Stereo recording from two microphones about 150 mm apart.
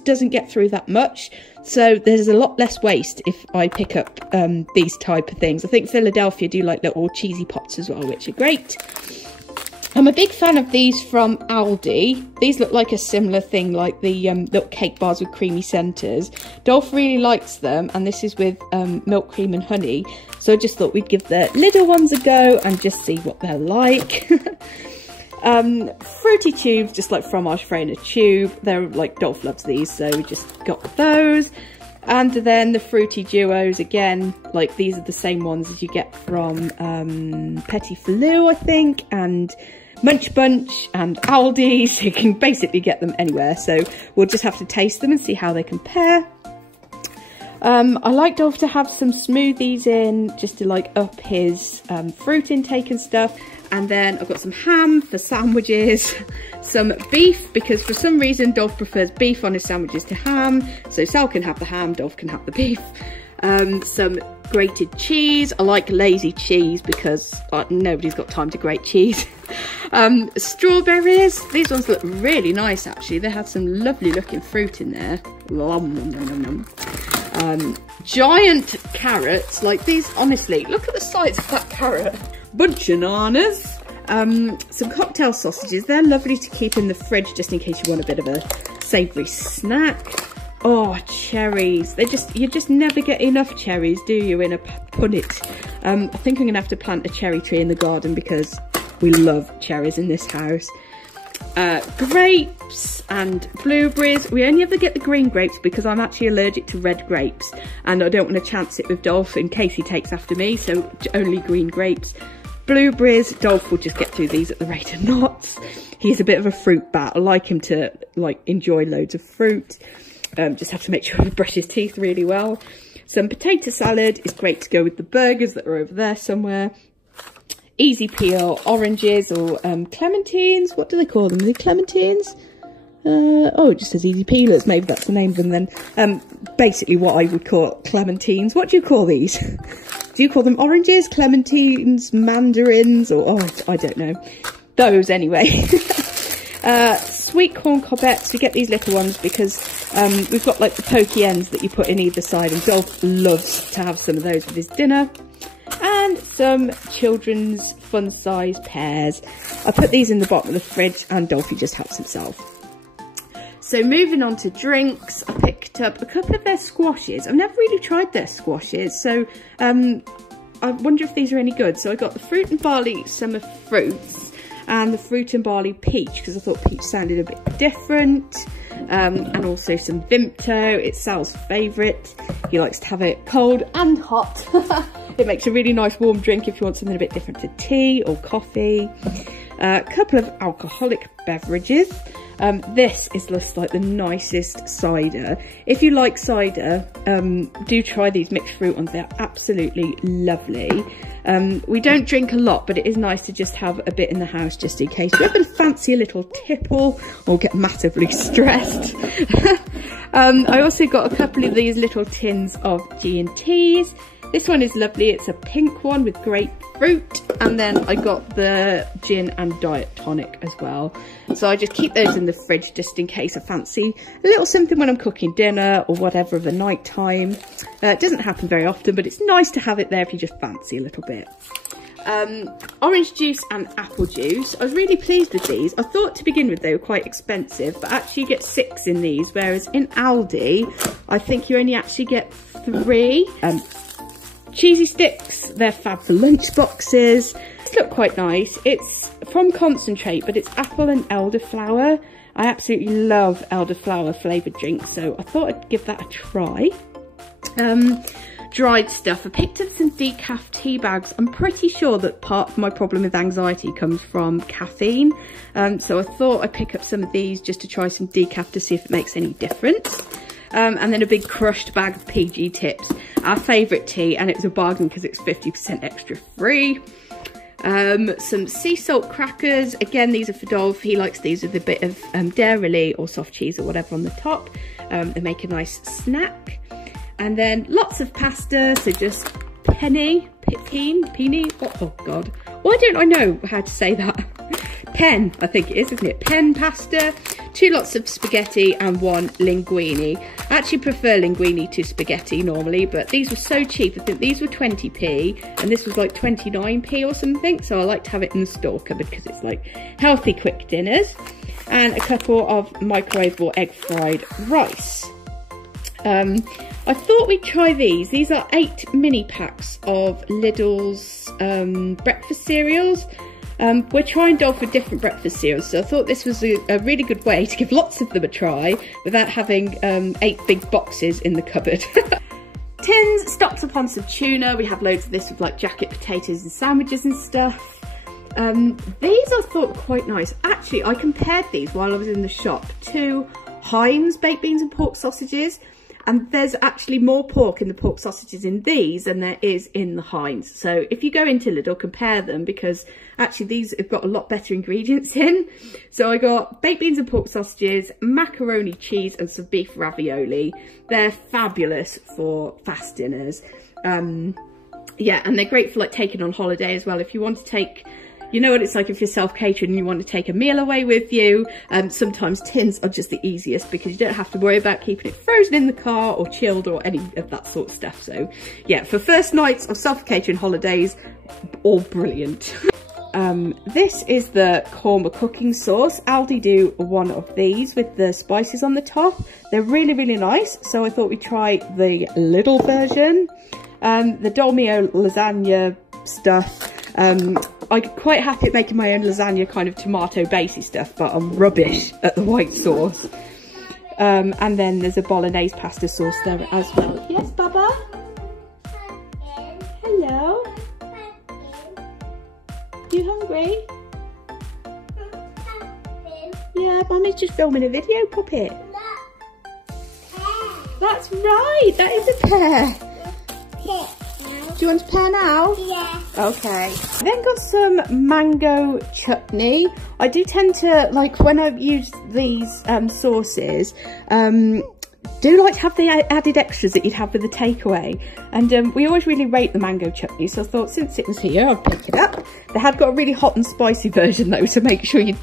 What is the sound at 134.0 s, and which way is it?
Speech, 30° left (ahead or behind).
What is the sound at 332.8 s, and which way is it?
Speech, 20° left (ahead or behind).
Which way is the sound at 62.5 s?
10° left (ahead or behind).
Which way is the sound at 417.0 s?
35° left (ahead or behind).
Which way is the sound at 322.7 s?
5° left (ahead or behind).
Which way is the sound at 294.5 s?
10° left (ahead or behind).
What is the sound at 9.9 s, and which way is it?
Speech, 5° left (ahead or behind).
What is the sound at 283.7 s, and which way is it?
Speech, 45° right (ahead or behind).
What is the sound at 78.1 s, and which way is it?
Speech, 5° left (ahead or behind).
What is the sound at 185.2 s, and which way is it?
Speech, 10° left (ahead or behind).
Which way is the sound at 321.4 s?
55° right (ahead or behind).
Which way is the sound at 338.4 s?
10° left (ahead or behind).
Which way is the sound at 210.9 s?
10° left (ahead or behind).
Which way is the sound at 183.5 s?
15° right (ahead or behind).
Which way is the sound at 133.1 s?
65° right (ahead or behind).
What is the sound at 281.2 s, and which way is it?
Speech, centre (ahead or behind).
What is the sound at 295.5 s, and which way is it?
Speech, 10° left (ahead or behind).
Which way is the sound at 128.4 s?
30° left (ahead or behind).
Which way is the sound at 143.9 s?
10° left (ahead or behind).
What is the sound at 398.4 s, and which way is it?
Speech, 20° left (ahead or behind).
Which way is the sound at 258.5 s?
10° left (ahead or behind).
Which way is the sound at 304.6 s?
10° left (ahead or behind).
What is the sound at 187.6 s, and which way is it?
Speech, 15° left (ahead or behind).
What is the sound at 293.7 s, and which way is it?
Speech, 10° left (ahead or behind).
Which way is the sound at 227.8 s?
15° left (ahead or behind).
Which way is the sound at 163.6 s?
15° left (ahead or behind).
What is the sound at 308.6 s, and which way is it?
Speech, 60° right (ahead or behind).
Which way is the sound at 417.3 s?
20° left (ahead or behind).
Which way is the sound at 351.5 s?
15° left (ahead or behind).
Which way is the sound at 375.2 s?
10° left (ahead or behind).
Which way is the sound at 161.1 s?
20° left (ahead or behind).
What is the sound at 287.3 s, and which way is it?
Speech, 10° left (ahead or behind).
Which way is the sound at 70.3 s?
5° left (ahead or behind).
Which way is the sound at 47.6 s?
10° left (ahead or behind).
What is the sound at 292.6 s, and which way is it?
Speech, 10° left (ahead or behind).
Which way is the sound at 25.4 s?
10° left (ahead or behind).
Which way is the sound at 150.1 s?
Centre (ahead or behind).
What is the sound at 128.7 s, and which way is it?
Speech, 10° left (ahead or behind).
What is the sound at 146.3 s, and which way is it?
Speech, 10° left (ahead or behind).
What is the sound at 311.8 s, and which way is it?
Speech, 5° left (ahead or behind).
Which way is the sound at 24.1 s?
10° left (ahead or behind).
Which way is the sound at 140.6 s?
20° left (ahead or behind).